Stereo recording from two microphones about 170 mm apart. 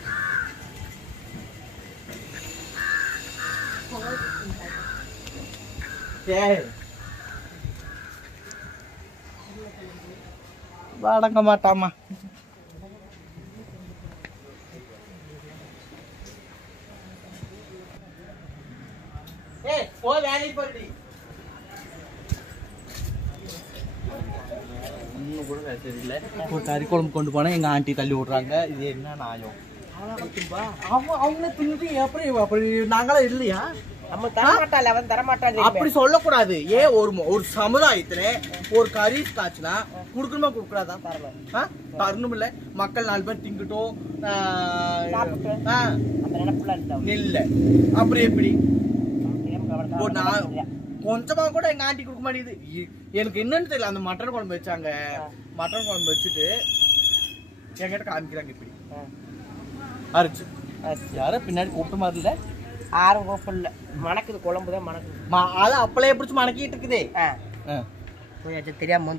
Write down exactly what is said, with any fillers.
அடங்க மாட்டாமா. ஏய் போ வேலைக்கு போடி. இன்னும் கூட சரியில்லை. ஒரு கறி குழம்பு கொண்டு போனா எங்க ஆண்டி தள்ளி விடுறாங்க. இது என்ன நாயம்? அவங்க தின்னு எப்படி அப்படி நாங்களாம் இல்லையா? நம்ம தரமாட்டால அவன் தரமாட்டான் அப்படி சொல்லக்கூடாது. ஏன் ஒரு ஒரு சமுதாயத்துல ஒரு கறி காய்ச்சுனா குடுக்கணுமா குடுக்கூடாதா? தரணும் இல்ல. மக்கள் நாலு பேர் திங்கிட்டோம் இல்ல அப்படி எப்படி கொஞ்சமா கூட எங்க ஆண்டி கொடுக்க மாட்டேங்குது. எனக்கு என்னன்னு தெரியல. அந்த மட்டன் குழம்பு வச்சாங்க. மட்டன் குழம்பு வச்சுட்டு என்கிட்ட காமிக்கிறாங்க இப்படி அரைச்சு. யாரும் பின்னாடி கூப்பிட்ட மாதிரி இல்ல. ஆரம் கோப்பல்ல மணக்குது குழம்புதான் மணக்குது. அதை அப்பளே பிடிச்சி மணக்கிட்டு இருக்குதே. தெரியாம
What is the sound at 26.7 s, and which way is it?
A man's voice, 5° right (ahead or behind).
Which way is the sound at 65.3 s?
10° left (ahead or behind).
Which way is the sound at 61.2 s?
Centre (ahead or behind).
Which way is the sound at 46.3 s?
10° right (ahead or behind).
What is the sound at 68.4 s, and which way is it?
Speech, 90° right.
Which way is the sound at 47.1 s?
10° left (ahead or behind).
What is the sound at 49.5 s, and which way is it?
Vehicle, 5° right (ahead or behind).